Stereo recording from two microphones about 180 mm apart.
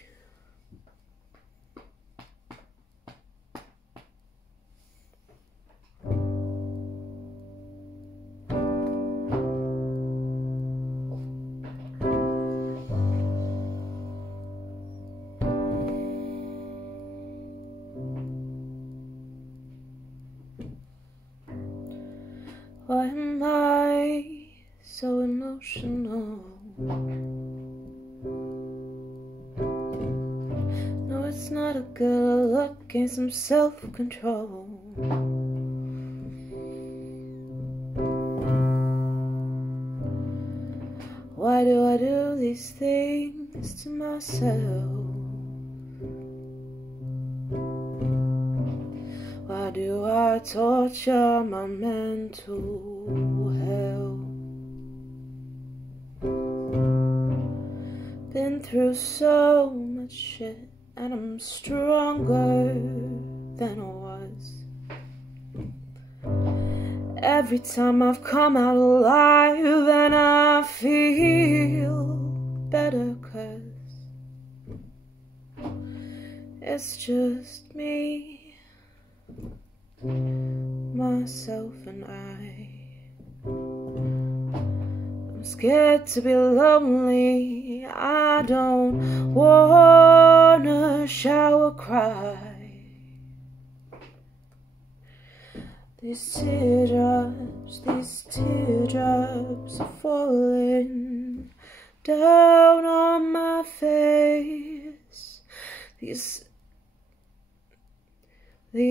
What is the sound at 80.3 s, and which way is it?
Music, 15° left (ahead or behind).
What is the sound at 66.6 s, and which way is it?
Music, 20° left (ahead or behind).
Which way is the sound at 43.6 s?
15° left (ahead or behind).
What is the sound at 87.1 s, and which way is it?
Music, 10° left (ahead or behind).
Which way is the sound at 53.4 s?
20° left (ahead or behind).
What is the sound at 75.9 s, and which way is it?
Music, 20° left (ahead or behind).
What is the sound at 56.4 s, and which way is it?
Music, 25° left (ahead or behind).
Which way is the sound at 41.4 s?
15° left (ahead or behind).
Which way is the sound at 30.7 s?
15° left (ahead or behind).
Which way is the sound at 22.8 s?
10° left (ahead or behind).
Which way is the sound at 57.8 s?
20° left (ahead or behind).